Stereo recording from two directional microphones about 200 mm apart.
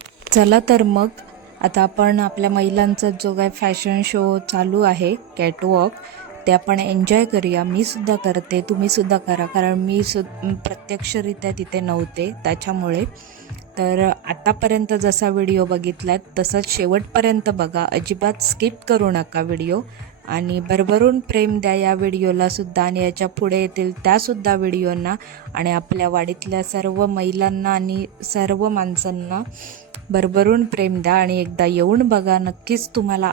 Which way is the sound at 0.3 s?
55° right (ahead or behind).